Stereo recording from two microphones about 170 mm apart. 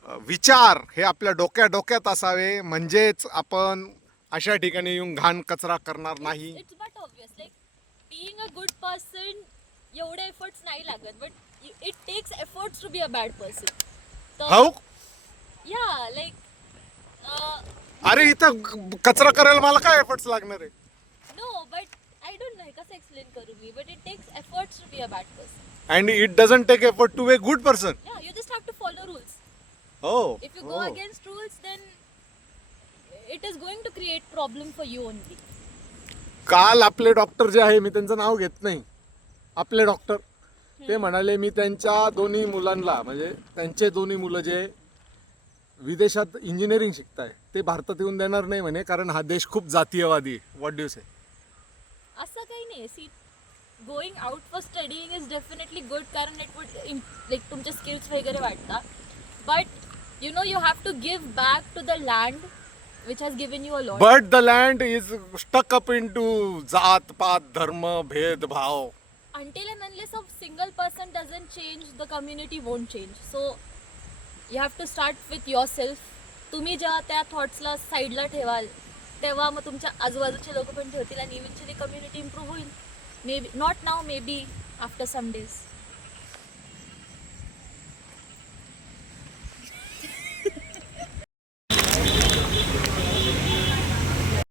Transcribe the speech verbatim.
विचार हे आपल्या डोक्या डोक्यात असावे, म्हणजेच आपण अशा ठिकाणी येऊन घाण कचरा करणार नाही. It's but obvious like being a good person एवढे एफर्ट्स नाही लागत, but it text efforts to be a bad person. How या लाईक अरे इथं कचरा करायला मला काय एफर्ट्स लागणार आहे? No but I don't know कसं एक्सप्लेन करू मी, but it text efforts to be a bad person and it doesn't take effort to be a good person. या you just have to follow rules. Oh. If you go oh. against rules, then it is going to create problem for you only. काल आपले doctor जे आहे, मी त्यांचं नाव घेत नाही, आपले doctor ते म्हणाले मी त्यांच्या दोन्ही मुलांना, म्हणजे त्यांचे दोन्ही मुलं जे विदेशात इंजिनिअरिंग शिकताय ते भारतात येऊन देणार नाही म्हणे, कारण हा देश खूप जातीयवादी. व्हॉट डू यू से? असं काही नाही. C going out for studying is definitely good, कारण इट वुड लाईक तुमचे स्किल्स वगैरे वाढतात. But you know you have to give back to the land which has given you a lot. But the land is stuck up into जात पात धर्म भेद भाव. Until and unless a single person doesn't change, the community won't change. So you have to start with yourself. तुम्ही जेव्हा त्या थॉट्सला साईडला ठेवाल तेव्हा मग तुमच्या आजूबाजूचे लोक पण ठेवतील आणि इव्हेंच्युअली कम्युनिटी इम्प्रूव्ह होईल. May be not now, may be after some days.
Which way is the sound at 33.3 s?
35° left (ahead or behind).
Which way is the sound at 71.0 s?
30° left (ahead or behind).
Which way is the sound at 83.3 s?
40° left (ahead or behind).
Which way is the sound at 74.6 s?
35° left (ahead or behind).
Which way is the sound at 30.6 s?
10° right (ahead or behind).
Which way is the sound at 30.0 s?
5° left (ahead or behind).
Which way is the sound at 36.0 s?
10° left (ahead or behind).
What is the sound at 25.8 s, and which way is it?
A man's voice, 5° left (ahead or behind).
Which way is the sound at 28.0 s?
40° left (ahead or behind).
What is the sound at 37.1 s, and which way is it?
Speech, 15° right (ahead or behind).